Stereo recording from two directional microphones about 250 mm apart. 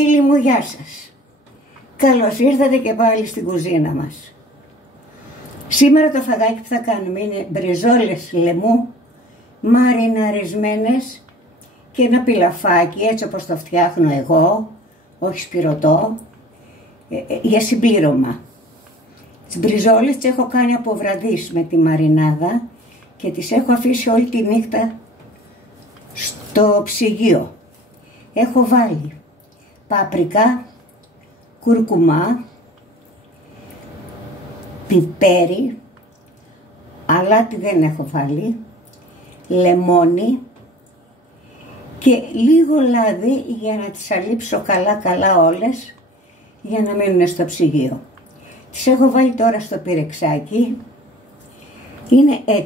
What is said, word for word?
Φίλοι μου, γεια σας. Καλώς ήρθατε και πάλι στην κουζίνα μας. Σήμερα το φαγάκι που θα κάνουμε είναι μπριζόλες λαιμού, μαριναρισμένες και ένα πιλαφάκι, έτσι όπως το φτιάχνω εγώ, όχι σπυρωτό, ε, ε, για συμπλήρωμα. Τις μπριζόλες τις έχω κάνει από βραδείς με τη μαρινάδα και τις έχω αφήσει όλη τη νύχτα στο ψυγείο. Έχω βάλει πάπρικα, κουρκουμά, πιπέρι, αλάτι δεν έχω βάλει, λεμόνι και λίγο λάδι για να τις αλείψω καλά καλά όλες για να μείνουν στο ψυγείο. Τις έχω βάλει τώρα στο πυρεξάκι, είναι έτοιμο.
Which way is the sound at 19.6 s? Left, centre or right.
Left.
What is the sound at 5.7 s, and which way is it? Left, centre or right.
A woman's voice, left.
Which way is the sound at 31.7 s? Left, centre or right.
Left.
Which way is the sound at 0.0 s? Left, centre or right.
Left.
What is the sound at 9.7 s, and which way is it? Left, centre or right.
A woman's voice, left.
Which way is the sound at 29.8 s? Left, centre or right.
Left.